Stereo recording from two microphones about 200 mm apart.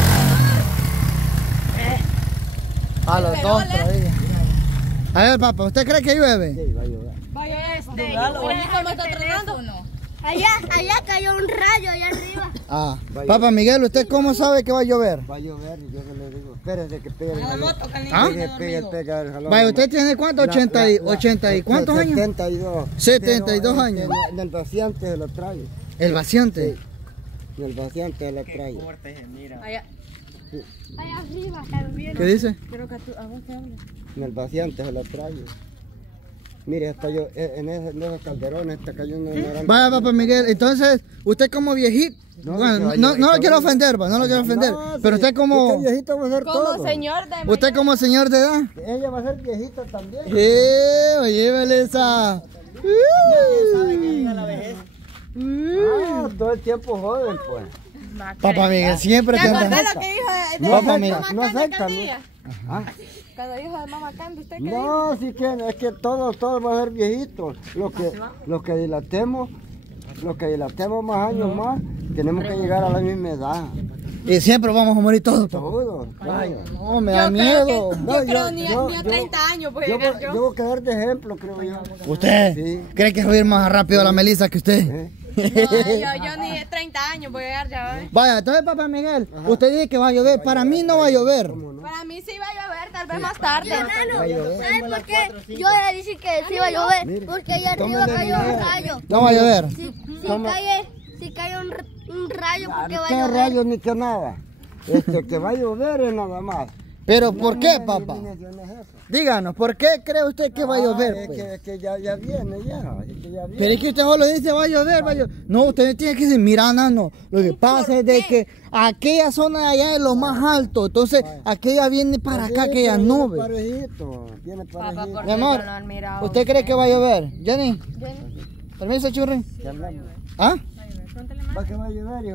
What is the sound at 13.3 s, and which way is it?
Speech, 45° right (ahead or behind).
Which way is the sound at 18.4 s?
10° right (ahead or behind).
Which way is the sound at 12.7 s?
25° right (ahead or behind).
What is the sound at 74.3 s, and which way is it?
A man's voice, 45° right (ahead or behind).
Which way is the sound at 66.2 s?
5° left (ahead or behind).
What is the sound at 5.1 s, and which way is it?
Speech, 65° right (ahead or behind).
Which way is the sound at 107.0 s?
25° right (ahead or behind).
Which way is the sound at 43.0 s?
70° right (ahead or behind).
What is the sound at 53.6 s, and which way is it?
Speech, 60° right (ahead or behind).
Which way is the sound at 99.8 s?
15° right (ahead or behind).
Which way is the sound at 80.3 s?
15° left (ahead or behind).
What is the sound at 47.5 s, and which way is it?
Speech, 60° right (ahead or behind).